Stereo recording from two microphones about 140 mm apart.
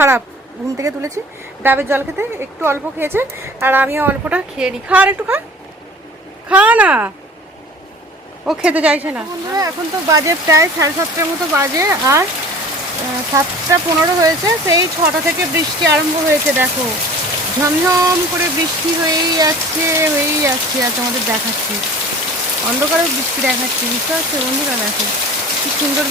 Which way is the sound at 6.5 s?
10° right (ahead or behind).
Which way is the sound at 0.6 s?
20° right (ahead or behind).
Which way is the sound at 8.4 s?
5° right (ahead or behind).